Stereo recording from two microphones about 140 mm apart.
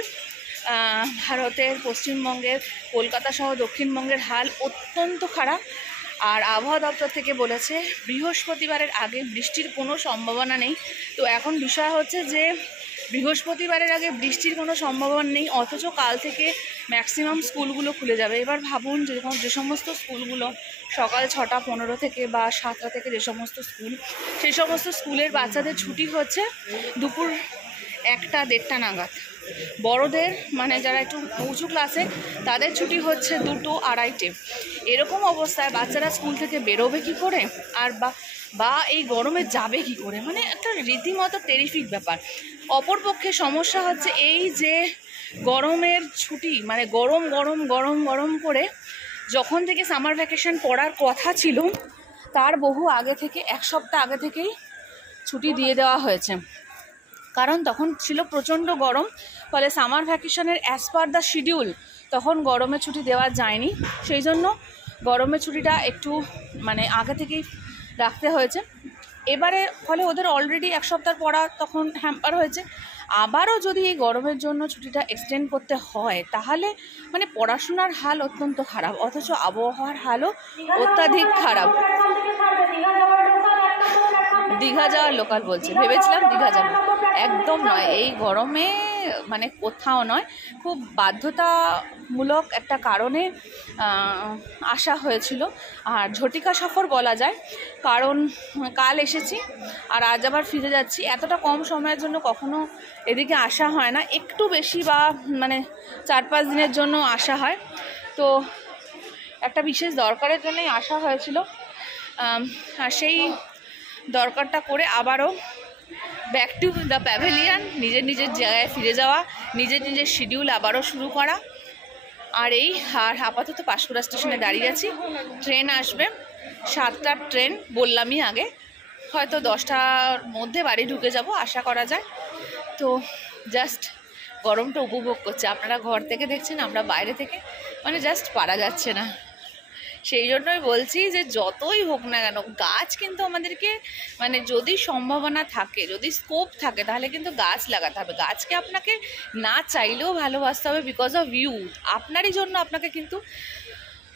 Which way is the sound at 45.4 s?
20° left (ahead or behind).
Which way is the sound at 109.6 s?
20° left (ahead or behind).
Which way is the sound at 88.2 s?
20° left (ahead or behind).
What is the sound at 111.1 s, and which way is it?
A woman's voice, 25° left (ahead or behind).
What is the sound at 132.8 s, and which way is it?
A woman's voice, 20° left (ahead or behind).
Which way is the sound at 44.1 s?
25° left (ahead or behind).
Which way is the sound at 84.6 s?
20° left (ahead or behind).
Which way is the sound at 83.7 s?
20° left (ahead or behind).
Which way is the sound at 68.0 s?
20° left (ahead or behind).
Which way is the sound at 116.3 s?
20° left (ahead or behind).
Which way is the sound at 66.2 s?
15° left (ahead or behind).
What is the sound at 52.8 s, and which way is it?
A woman's voice, 30° left (ahead or behind).